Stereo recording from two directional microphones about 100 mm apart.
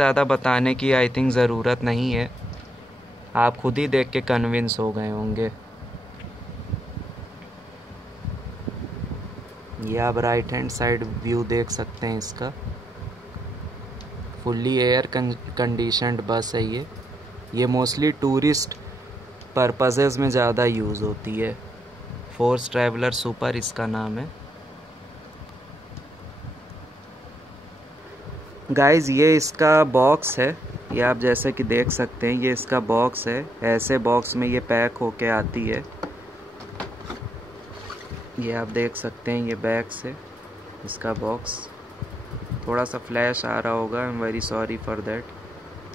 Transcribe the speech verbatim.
ज़्यादा बताने की आई थिंक ज़रूरत नहीं है, आप खुद ही देख के कन्विंस हो गए होंगे। ये आप राइट हैंड साइड व्यू देख सकते हैं इसका। फुल्ली एयर कंडीशन्ड बस है ये ये मोस्टली टूरिस्ट पर्पसेस में ज़्यादा यूज़ होती है। फोर्स ट्रैवलर सुपर इसका नाम है। गाइस ये इसका बॉक्स है, ये आप जैसे कि देख सकते हैं, ये इसका बॉक्स है। ऐसे बॉक्स में ये पैक होके आती है। ये आप देख सकते हैं, ये बैक से इसका बॉक्स। थोड़ा सा फ्लैश आ रहा होगा, I am very sorry for that.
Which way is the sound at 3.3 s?
15° right (ahead or behind).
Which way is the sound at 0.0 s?
10° left (ahead or behind).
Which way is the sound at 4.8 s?
25° right (ahead or behind).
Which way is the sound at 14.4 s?
40° right (ahead or behind).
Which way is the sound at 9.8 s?
25° right (ahead or behind).